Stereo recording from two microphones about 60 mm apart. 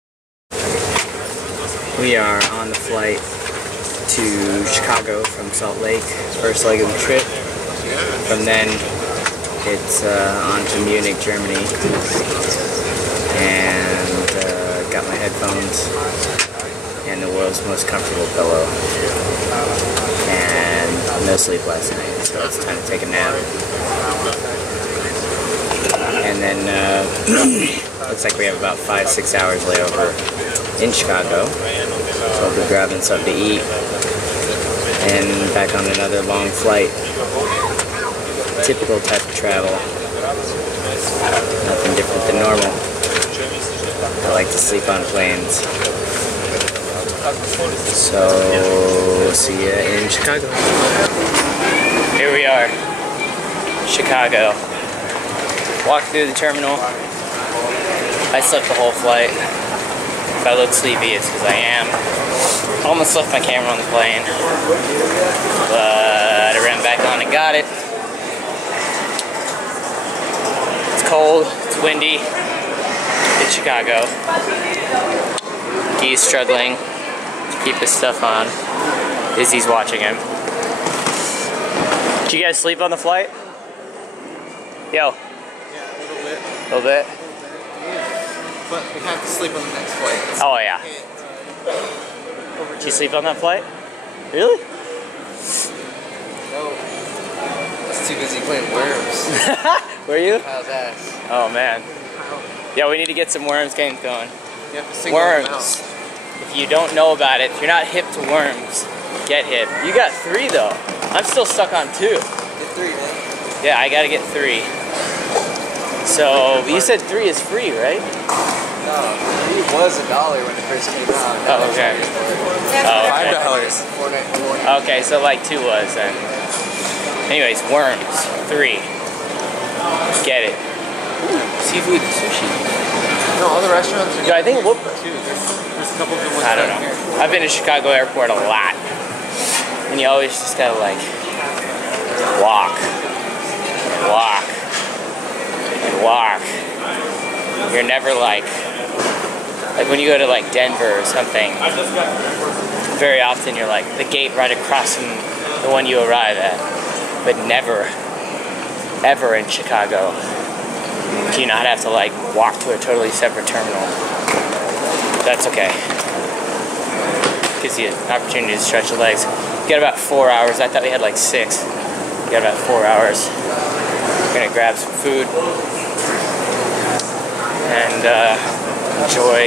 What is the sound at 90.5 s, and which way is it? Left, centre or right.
Speech, centre.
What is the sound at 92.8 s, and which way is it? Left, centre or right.
Speech, left.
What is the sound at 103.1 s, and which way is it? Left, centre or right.
Speech, left.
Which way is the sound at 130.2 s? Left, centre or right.
Centre.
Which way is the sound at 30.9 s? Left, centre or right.
Centre.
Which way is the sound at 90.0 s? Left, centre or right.
Centre.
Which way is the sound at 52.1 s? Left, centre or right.
Centre.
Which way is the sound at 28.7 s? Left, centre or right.
Centre.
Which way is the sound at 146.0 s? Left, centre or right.
Centre.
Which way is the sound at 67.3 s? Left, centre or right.
Centre.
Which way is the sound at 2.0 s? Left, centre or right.
Centre.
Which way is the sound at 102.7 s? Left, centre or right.
Left.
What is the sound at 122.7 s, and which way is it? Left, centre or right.
Speech, centre.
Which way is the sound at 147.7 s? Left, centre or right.
Centre.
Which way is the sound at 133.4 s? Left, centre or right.
Centre.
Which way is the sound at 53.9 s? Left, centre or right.
Centre.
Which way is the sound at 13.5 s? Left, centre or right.
Centre.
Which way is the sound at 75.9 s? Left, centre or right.
Centre.